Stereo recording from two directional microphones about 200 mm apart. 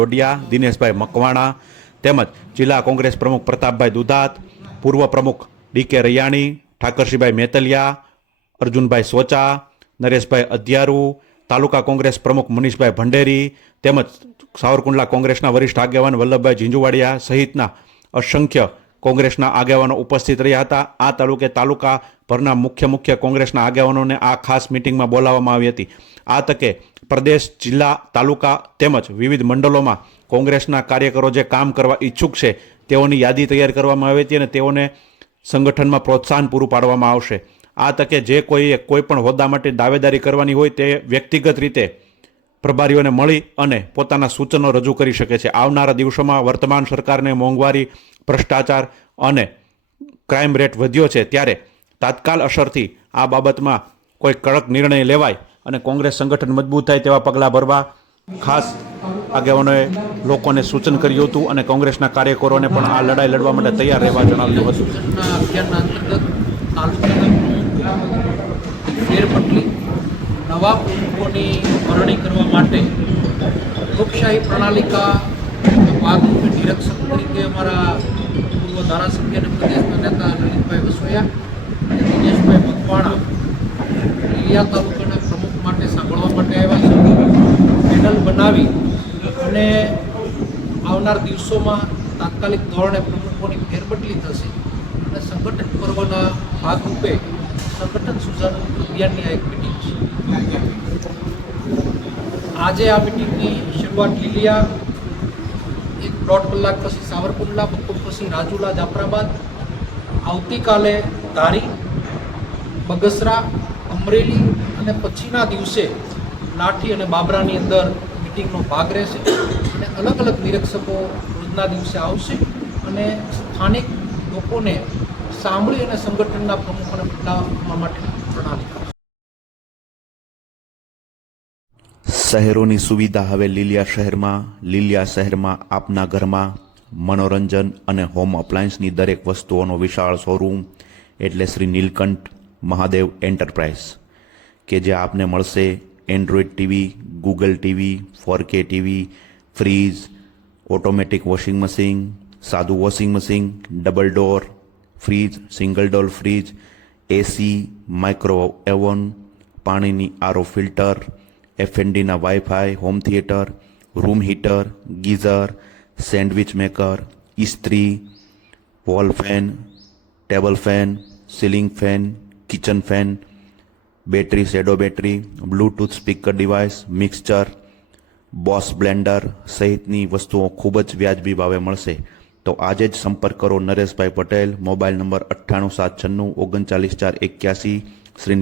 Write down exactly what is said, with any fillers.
જોડિયા, દિનેશભાઈ મકવાણા તેમજ જિલ્લા કોંગ્રેસ પ્રમુખ પ્રતાપભાઈ દુધાત, પૂર્વ પ્રમુખ ડી કે રૈયાણી, ઠાકરસિંહભાઈ મેતલિયા, અર્જુનભાઈ સોચા, નરેશભાઈ અધ્યારુ, તાલુકા કોંગ્રેસ પ્રમુખ મનીષભાઈ ભંડેરી તેમજ સાવરકુંડલા કોંગ્રેસના વરિષ્ઠ આગેવાન વલ્લભભાઈ ઝીંઝુવાડિયા સહિતના અસંખ્ય કોંગ્રેસના આગેવાનો ઉપસ્થિત રહ્યા હતા. આ તાલુકે તાલુકા ભરના મુખ્ય મુખ્ય કોંગ્રેસના આગેવાનોને આ ખાસ મિટિંગમાં બોલાવવામાં આવી હતી. આ તકે પ્રદેશ, જિલ્લા, તાલુકા તેમજ વિવિધ મંડળોમાં કોંગ્રેસના કાર્યકરો જે કામ કરવા ઈચ્છુક છે તેઓની યાદી તૈયાર કરવામાં આવી હતી અને તેઓને સંગઠનમાં પ્રોત્સાહન પૂરું પાડવામાં આવશે. આ તકે જે કોઈએ કોઈ પણ હોદ્દા માટે દાવેદારી કરવાની હોય તે વ્યક્તિગત રીતે પ્રભારીઓને મળી અને પોતાના સૂચનો રજૂ કરી શકે છે. આવનારા દિવસોમાં વર્તમાન સરકારને મોંઘવારી, ભ્રષ્ટાચાર અને ક્રાઇમ રેટ વધ્યો છે ત્યારે તાત્કાલ અસરથી આ બાબતમાં કોઈ કડક નિર્ણય લેવાય અને કોંગ્રેસ સંગઠન મજબૂત થાય તેવા પગલાં ભરવા ખાસ આગેવાનોએ લોકોને સૂચન કર્યું હતું અને કોંગ્રેસના કાર્યકરોને પણ આ લડાઈ લડવા માટે તૈયાર રહેવા જણાવ્યું હતું. ફેરબદલી નવા પ્રમુખોની વરણી કરવા માટે લોકશાહી પ્રણાલિકા ભાગરૂપે નિરીક્ષક તરીકે અમારા પૂર્વ ધારાસભ્ય અને પ્રદેશના નેતા લલિતભાઈ વસોયા અને દિનેશભાઈ મકવાણા લીલિયા તાલુકાના પ્રમુખ માટે સાંભળવા માટે આવ્યા છે. પેનલ બનાવી અને આવનાર દિવસોમાં તાત્કાલિક ધોરણે પ્રમુખોની ફેરબદલી થશે અને સંગઠન પર્વના ભાગરૂપે સંગઠન સુધારણા અભિયાનની આ એક મિટિંગ છે. આજે આ મિટિંગની શરૂઆત લીલિયા, એક દોઢ કલાક પછી સાવરકુંડલા, બપોર પછી રાજુલા, જાફરાબાદ, આવતીકાલે ધારી, બગસરા, અમરેલી અને પછીના દિવસે લાઠી અને બાબરાની અંદર મિટિંગનો ભાગ રહેશે અને અલગ અલગ નિરીક્ષકો રોજના દિવસે આવશે અને સ્થાનિક લોકોને સાંભળી અને સંગઠનના પ્રમુખોને બદલાવવા માટે પ્રણાલી. શહેરોની સુવિધા હવે લીલિયા શહેરમાં. લીલિયા શહેરમાં આપના ઘરમાં મનોરંજન અને હોમ અપ્લાયન્સની દરેક વસ્તુઓનો વિશાળ શોરૂમ એટલે શ્રી નીલકંઠ મહાદેવ એન્ટરપ્રાઇઝ કે જે આપને મળશે Android TV, Google TV, four કે TV, fridge, automatic washing machine, સાદું washing machine, double door fridge, single door fridge, એસી, માઇક્રો ઓવન, પાણીની આરો filter, એફએનડીના wifi, home theatre, room heater, geyser, sandwich maker, ઇસ્ત્રી, wall fan, table fan, ceiling fan, kitchen fan, battery, shadow battery, Bluetooth speaker device, mixture, boss Blender સહિતની વસ્તુઓ ખૂબ જ વ્યાજબી ભાવે મળશે. તો આજે જ સંપર્ક કરો નરેશભાઈ પટેલ. મોબાઈલ નંબર અઠ્ઠાણું સાત છન્નું ઓગણચાલીસ ચાર એક્યાસી. શ્રી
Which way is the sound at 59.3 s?
35° right (ahead or behind).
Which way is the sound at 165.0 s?
55° right (ahead or behind).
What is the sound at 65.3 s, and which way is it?
Speech, centre (ahead or behind).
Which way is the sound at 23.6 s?
40° right (ahead or behind).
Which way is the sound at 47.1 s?
45° right (ahead or behind).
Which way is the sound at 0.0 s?
55° right (ahead or behind).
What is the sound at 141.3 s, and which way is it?
Speech, 50° right (ahead or behind).